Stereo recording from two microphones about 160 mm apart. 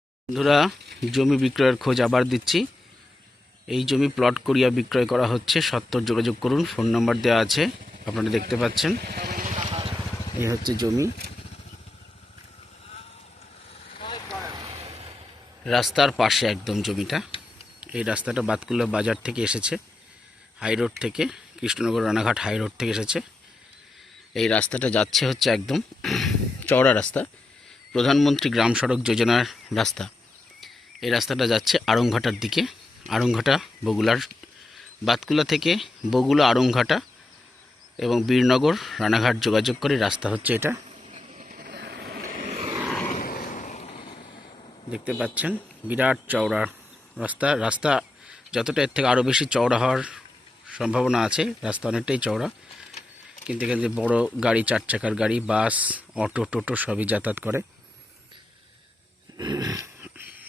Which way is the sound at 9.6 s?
35° right (ahead or behind).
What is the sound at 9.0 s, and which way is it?
Vehicle, 80° right.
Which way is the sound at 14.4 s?
30° right (ahead or behind).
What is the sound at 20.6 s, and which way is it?
Speech, 5° right (ahead or behind).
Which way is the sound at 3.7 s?
Centre (ahead or behind).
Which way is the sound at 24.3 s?
5° left (ahead or behind).